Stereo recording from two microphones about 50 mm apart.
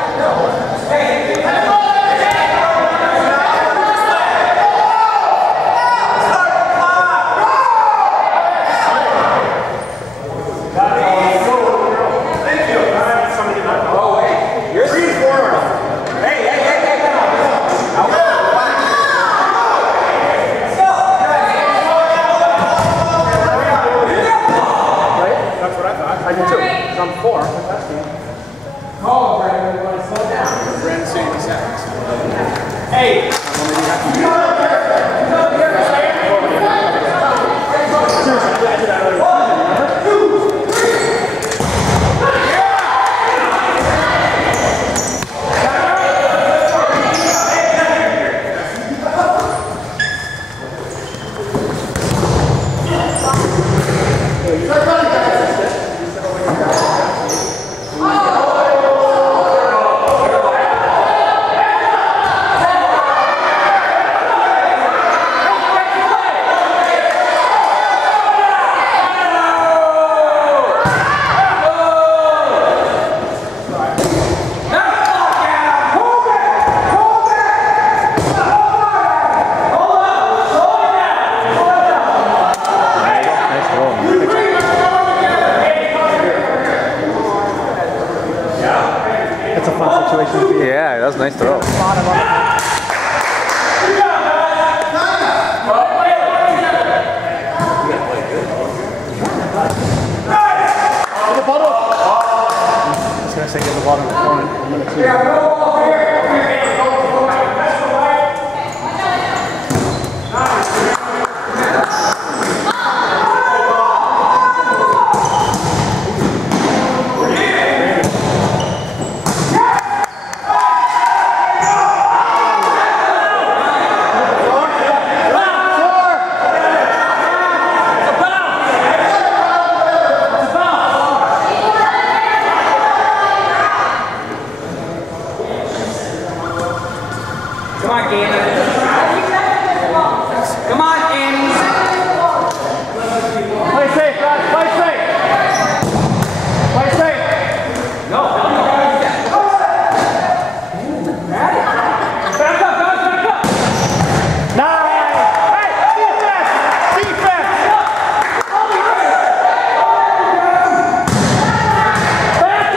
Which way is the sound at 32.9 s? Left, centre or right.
Centre.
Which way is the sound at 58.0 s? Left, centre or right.
Centre.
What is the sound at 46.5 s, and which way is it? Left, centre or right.
Basketball bounce, centre.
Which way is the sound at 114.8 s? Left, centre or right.
Centre.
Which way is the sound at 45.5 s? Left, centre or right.
Centre.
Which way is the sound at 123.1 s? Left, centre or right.
Centre.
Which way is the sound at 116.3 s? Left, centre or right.
Centre.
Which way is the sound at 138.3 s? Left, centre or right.
Centre.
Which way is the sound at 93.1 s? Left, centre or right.
Centre.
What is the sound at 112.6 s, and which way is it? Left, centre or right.
Slam, centre.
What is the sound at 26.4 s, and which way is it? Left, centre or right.
Clip-clop, centre.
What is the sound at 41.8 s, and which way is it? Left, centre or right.
Slam, centre.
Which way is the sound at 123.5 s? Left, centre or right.
Centre.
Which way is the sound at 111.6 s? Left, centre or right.
Centre.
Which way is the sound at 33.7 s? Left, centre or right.
Centre.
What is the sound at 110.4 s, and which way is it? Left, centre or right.
Music, centre.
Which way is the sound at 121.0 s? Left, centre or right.
Centre.